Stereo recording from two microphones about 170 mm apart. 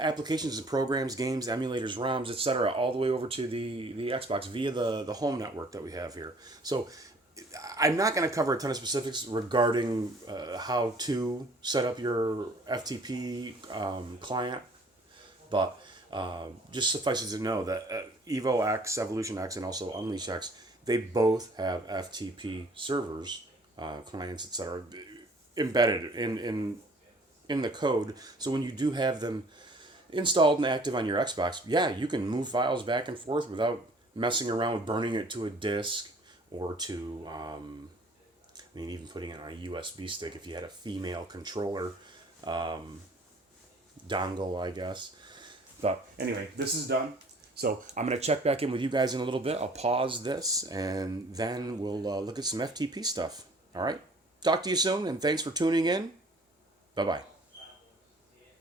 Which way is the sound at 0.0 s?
25° right (ahead or behind).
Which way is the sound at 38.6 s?
25° right (ahead or behind).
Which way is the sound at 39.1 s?
25° right (ahead or behind).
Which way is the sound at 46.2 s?
70° right (ahead or behind).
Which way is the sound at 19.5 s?
20° right (ahead or behind).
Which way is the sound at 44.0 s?
25° right (ahead or behind).